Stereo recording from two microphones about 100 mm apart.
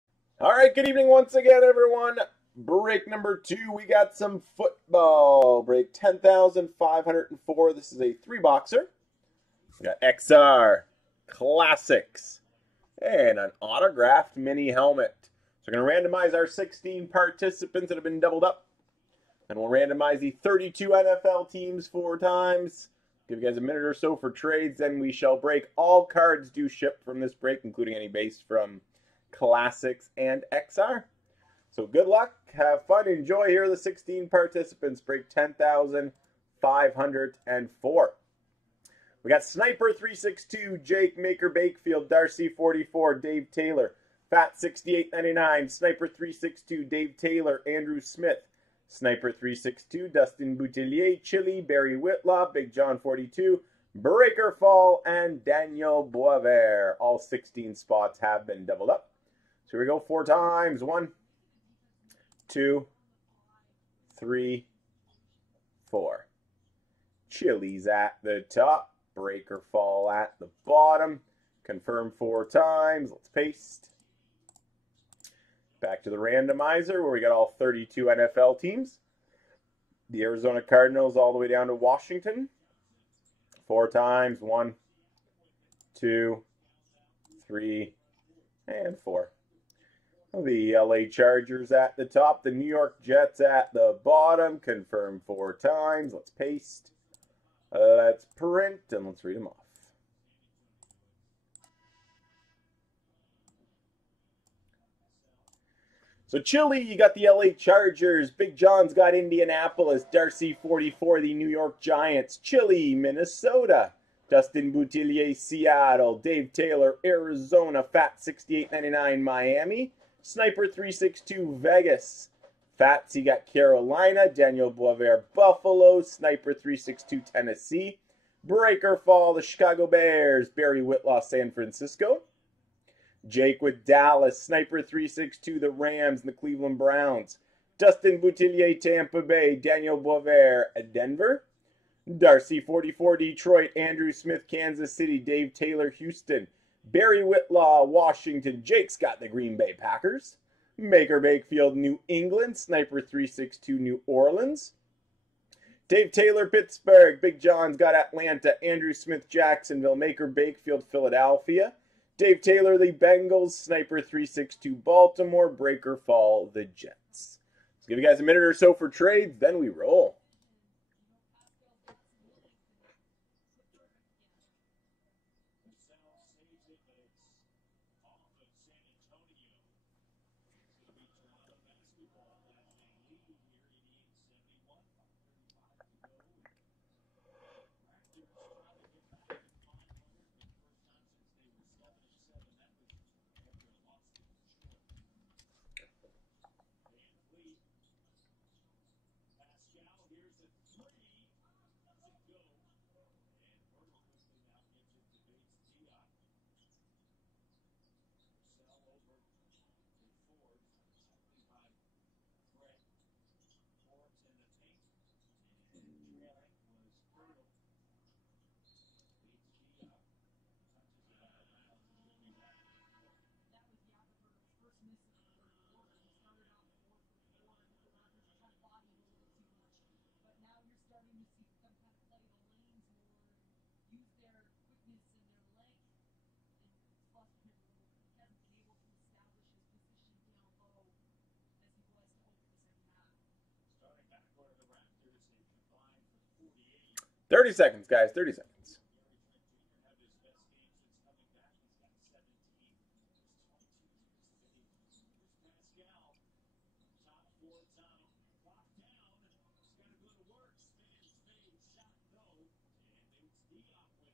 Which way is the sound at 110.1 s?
35° right (ahead or behind).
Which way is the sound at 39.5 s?
25° right (ahead or behind).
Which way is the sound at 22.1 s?
15° right (ahead or behind).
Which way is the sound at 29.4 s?
10° right (ahead or behind).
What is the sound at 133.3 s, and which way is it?
Speech, 35° right (ahead or behind).